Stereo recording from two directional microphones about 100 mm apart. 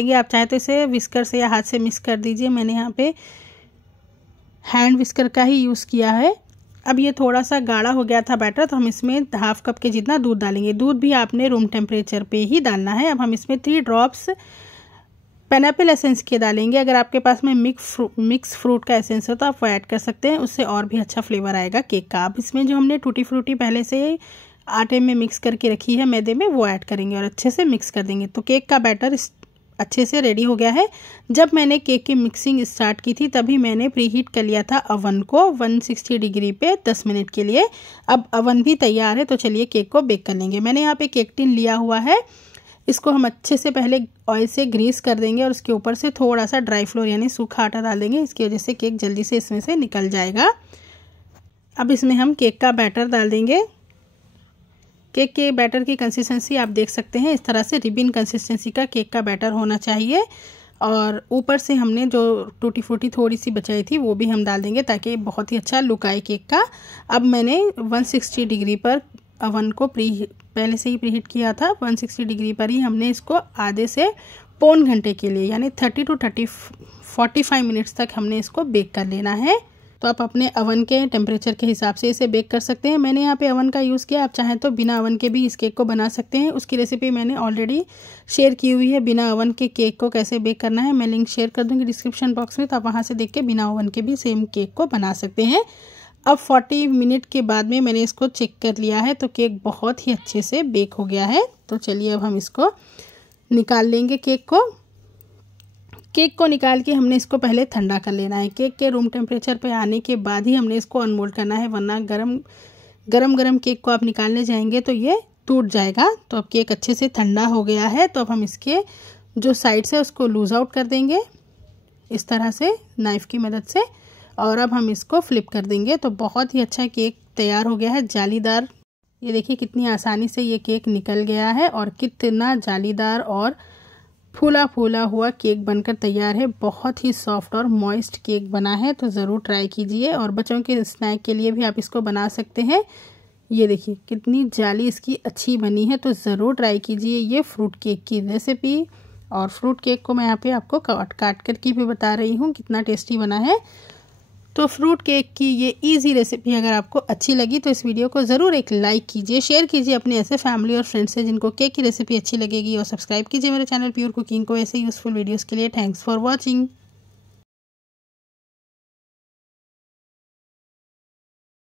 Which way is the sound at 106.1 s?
25° left (ahead or behind).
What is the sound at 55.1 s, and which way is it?
A woman's voice, 25° left (ahead or behind).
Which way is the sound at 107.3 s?
30° left (ahead or behind).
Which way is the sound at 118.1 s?
20° left (ahead or behind).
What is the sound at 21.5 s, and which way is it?
Speech, 25° left (ahead or behind).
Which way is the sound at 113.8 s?
25° left (ahead or behind).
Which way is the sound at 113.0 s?
35° left (ahead or behind).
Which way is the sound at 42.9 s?
20° left (ahead or behind).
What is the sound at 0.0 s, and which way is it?
Speech, 25° left (ahead or behind).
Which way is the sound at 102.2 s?
25° left (ahead or behind).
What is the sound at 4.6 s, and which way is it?
Speech, 35° left (ahead or behind).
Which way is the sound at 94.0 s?
35° left (ahead or behind).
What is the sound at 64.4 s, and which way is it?
Speech, 25° left (ahead or behind).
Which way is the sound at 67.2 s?
25° left (ahead or behind).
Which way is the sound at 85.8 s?
30° left (ahead or behind).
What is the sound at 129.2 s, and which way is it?
Speech, 30° left (ahead or behind).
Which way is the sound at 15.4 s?
25° left (ahead or behind).